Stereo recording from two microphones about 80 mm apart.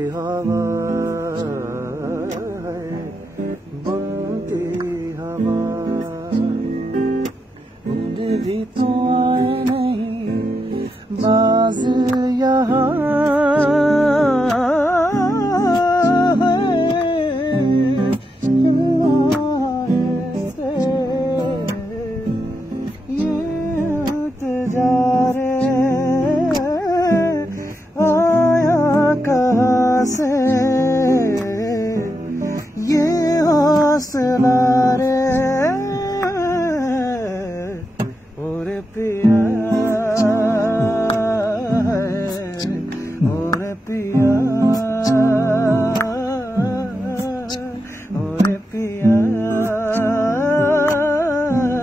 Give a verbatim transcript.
हवा बनती हवा बूंद भी तो आए नहीं बाज यहाँ से ये हौसला रे और पिया और पिया और पिया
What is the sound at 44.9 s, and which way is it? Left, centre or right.
Music, left.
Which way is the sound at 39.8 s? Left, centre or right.
Left.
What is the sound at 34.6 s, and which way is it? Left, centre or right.
Music, left.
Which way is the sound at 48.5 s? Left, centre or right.
Left.